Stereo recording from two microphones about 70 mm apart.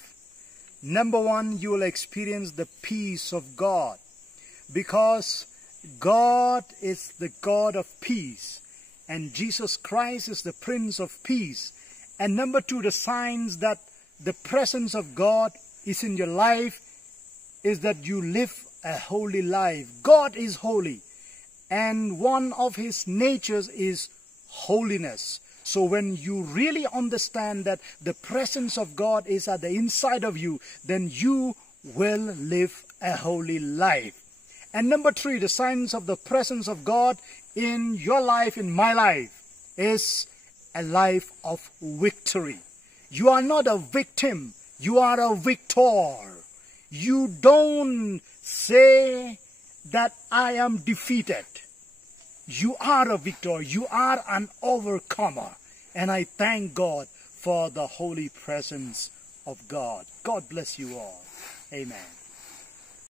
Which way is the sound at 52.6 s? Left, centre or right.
Left.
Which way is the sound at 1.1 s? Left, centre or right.
Left.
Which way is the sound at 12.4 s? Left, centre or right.
Left.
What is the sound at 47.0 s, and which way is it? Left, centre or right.
Speech, centre.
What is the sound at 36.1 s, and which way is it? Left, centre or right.
Speech, centre.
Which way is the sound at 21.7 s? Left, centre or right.
Left.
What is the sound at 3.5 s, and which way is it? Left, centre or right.
Speech, centre.